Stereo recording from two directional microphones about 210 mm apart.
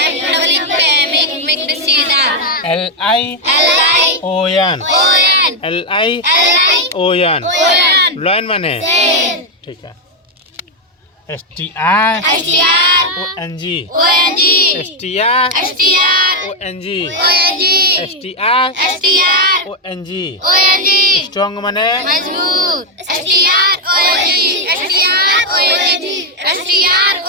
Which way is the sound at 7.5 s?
55° right (ahead or behind).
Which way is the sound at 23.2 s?
45° right (ahead or behind).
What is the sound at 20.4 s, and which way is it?
Speech, 40° right (ahead or behind).